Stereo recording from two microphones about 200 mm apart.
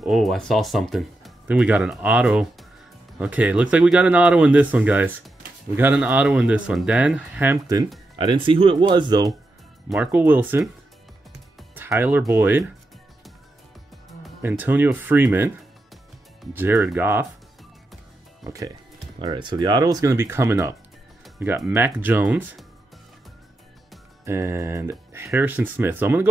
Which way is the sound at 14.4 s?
10° right (ahead or behind).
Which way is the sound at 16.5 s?
10° right (ahead or behind).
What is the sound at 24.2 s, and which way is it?
Speech, 10° right (ahead or behind).